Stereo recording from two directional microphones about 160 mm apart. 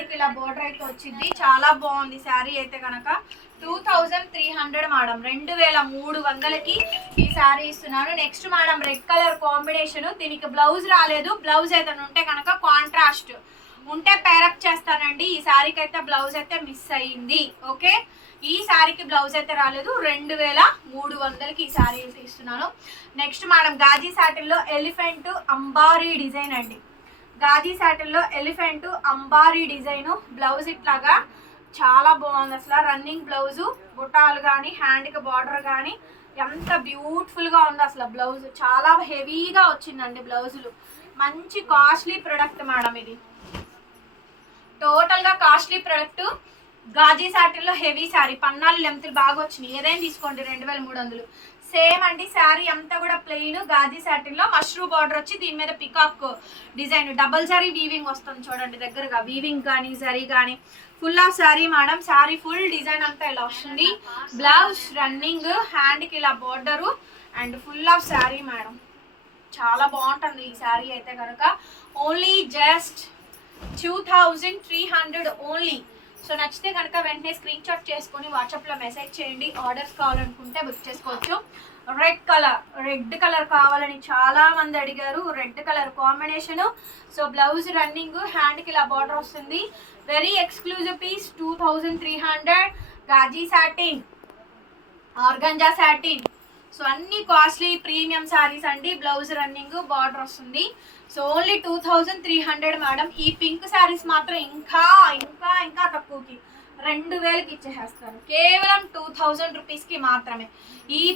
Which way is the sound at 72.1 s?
10° right (ahead or behind).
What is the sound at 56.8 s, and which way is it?
A woman's voice, 15° right (ahead or behind).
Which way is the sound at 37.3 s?
15° right (ahead or behind).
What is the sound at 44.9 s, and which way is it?
A woman's voice, 20° right (ahead or behind).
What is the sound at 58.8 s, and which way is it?
A woman's voice, 5° right (ahead or behind).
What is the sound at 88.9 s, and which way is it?
A woman's voice, 15° right (ahead or behind).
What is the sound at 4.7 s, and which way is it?
A woman's voice, 15° right (ahead or behind).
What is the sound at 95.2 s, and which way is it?
A woman's voice, 5° right (ahead or behind).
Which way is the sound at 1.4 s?
20° right (ahead or behind).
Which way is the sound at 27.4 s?
10° right (ahead or behind).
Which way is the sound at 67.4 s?
10° right (ahead or behind).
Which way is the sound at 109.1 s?
15° right (ahead or behind).